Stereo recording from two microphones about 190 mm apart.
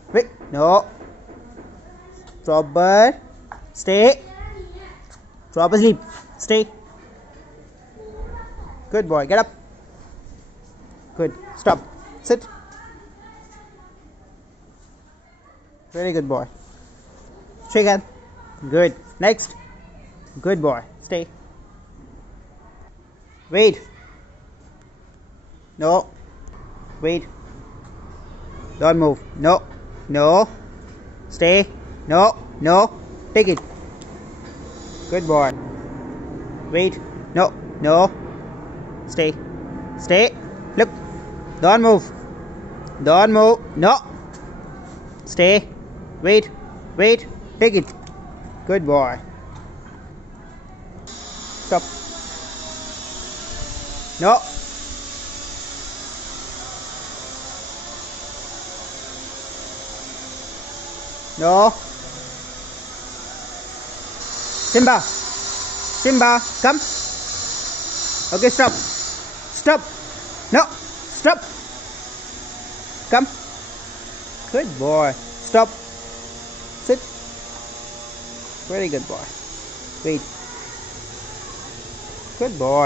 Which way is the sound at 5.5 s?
15° left (ahead or behind).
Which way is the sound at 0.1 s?
10° left (ahead or behind).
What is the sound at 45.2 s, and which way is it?
A man's voice, 20° left (ahead or behind).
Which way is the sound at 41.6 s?
20° left (ahead or behind).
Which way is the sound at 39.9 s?
20° left (ahead or behind).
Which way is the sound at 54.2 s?
10° left (ahead or behind).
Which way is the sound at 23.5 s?
15° left (ahead or behind).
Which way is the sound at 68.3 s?
10° left (ahead or behind).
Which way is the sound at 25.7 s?
20° left (ahead or behind).